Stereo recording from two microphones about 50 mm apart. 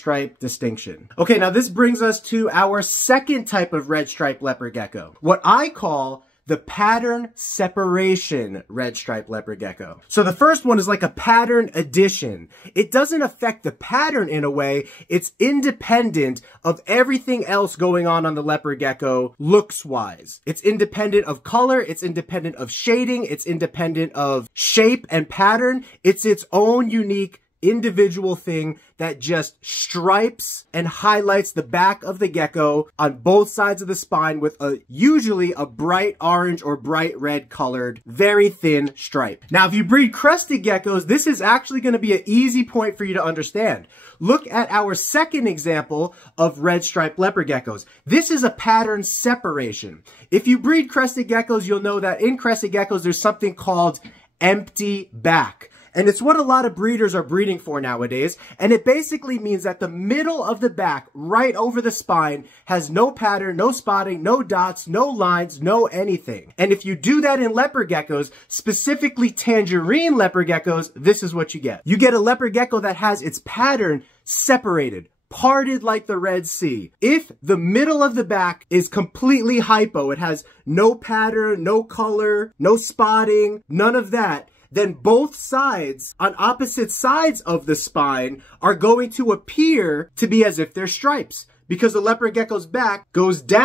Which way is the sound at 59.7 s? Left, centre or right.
Left.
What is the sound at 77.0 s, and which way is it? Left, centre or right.
Speech, left.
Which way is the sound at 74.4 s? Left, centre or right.
Left.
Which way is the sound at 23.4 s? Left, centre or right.
Left.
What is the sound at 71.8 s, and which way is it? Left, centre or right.
Speech, left.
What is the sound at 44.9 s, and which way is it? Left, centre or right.
Speech, left.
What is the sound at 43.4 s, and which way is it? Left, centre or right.
Speech, left.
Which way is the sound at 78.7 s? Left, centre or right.
Left.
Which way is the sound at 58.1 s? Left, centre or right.
Left.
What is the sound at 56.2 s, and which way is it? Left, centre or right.
Speech, left.